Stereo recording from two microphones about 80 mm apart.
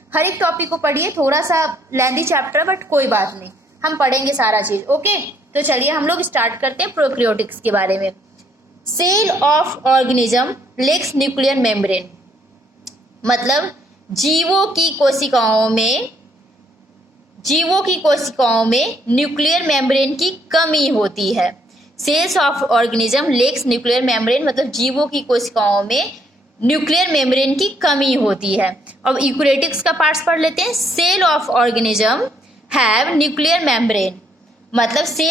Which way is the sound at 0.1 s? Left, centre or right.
Right.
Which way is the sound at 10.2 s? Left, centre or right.
Centre.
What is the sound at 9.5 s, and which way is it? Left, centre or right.
A woman's voice, right.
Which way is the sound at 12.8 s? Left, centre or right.
Centre.